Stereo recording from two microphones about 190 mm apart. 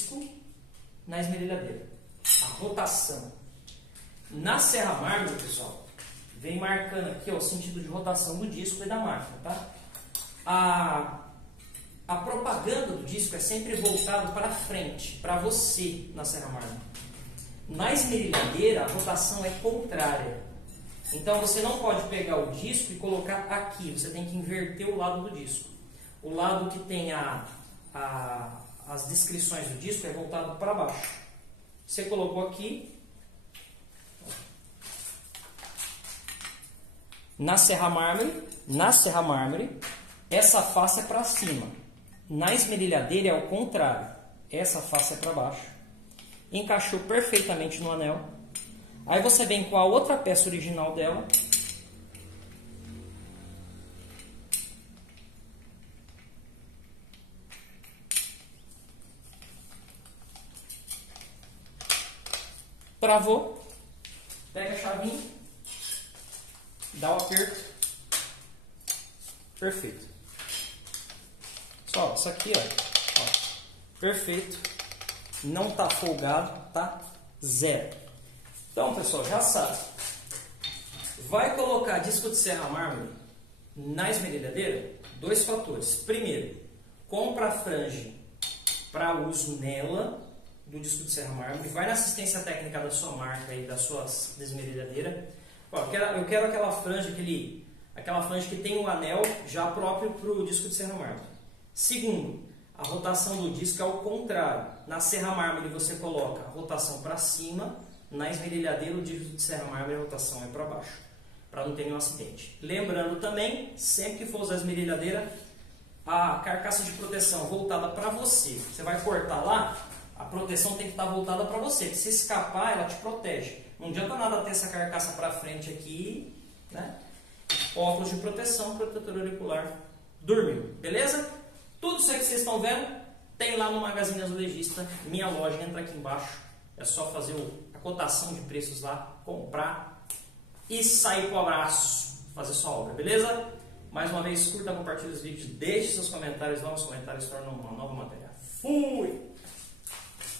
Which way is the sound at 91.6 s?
Centre (ahead or behind).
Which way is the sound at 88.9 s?
Centre (ahead or behind).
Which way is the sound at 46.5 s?
35° left (ahead or behind).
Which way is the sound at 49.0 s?
35° left (ahead or behind).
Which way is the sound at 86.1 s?
Centre (ahead or behind).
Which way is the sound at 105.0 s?
Centre (ahead or behind).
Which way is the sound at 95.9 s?
Centre (ahead or behind).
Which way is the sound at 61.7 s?
15° left (ahead or behind).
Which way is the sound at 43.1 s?
40° left (ahead or behind).